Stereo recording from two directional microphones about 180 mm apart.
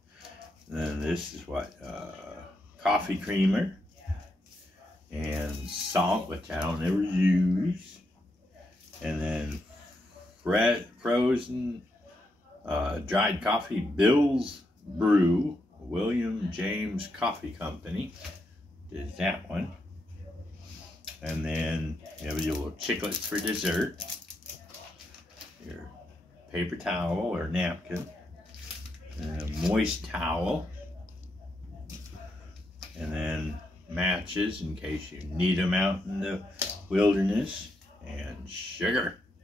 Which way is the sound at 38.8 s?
10° right (ahead or behind).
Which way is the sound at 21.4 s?
5° right (ahead or behind).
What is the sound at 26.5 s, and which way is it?
Speech, 5° right (ahead or behind).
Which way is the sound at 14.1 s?
30° right (ahead or behind).